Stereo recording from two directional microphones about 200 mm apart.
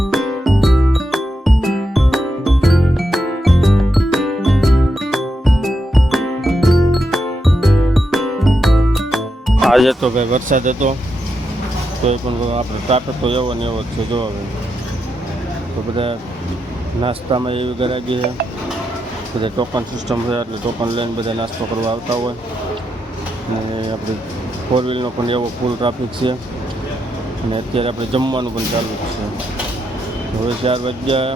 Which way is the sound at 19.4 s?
20° right (ahead or behind).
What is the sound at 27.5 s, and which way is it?
Speech, 30° right (ahead or behind).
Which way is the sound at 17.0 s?
25° right (ahead or behind).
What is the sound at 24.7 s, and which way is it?
Speech, 25° right (ahead or behind).